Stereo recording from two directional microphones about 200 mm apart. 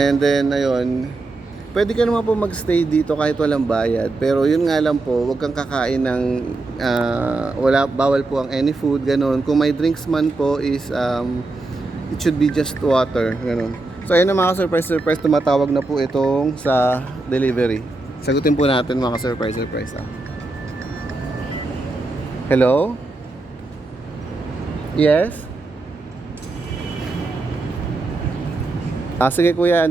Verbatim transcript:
And then ayun, pwede ka naman po magstay dito kahit walang bayad. Pero yun nga lang po, huwag kang kakain ng uh, wala, bawal po ang any food, ganun. Kung may drinks man po is um, it should be just water, ganun. So ayun na mga surprise surprise, tumatawag na po itong sa delivery. Sagutin po natin mga surprise surprise. Ah. Hello? Yes? Ah, sige kuya.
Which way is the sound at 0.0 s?
Centre (ahead or behind).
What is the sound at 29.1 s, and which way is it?
Speech, 10° left (ahead or behind).